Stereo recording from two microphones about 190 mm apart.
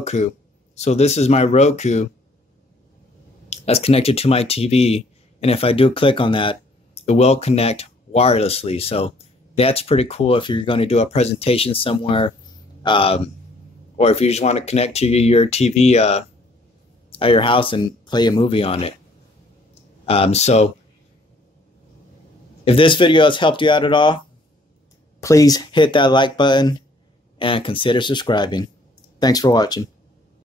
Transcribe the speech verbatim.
Roku. So this is my Roku that's connected to my T V, and if I do click on that, it will connect wirelessly. So that's pretty cool if you're going to do a presentation somewhere, um, or if you just want to connect to your T V uh, at your house and play a movie on it. Um, so if this video has helped you out at all, please hit that like button and consider subscribing. Thanks for watching.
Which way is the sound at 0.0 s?
35° left (ahead or behind).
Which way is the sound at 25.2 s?
15° left (ahead or behind).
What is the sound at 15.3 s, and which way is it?
Speech, 35° left (ahead or behind).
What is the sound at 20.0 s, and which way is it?
Speech, 30° left (ahead or behind).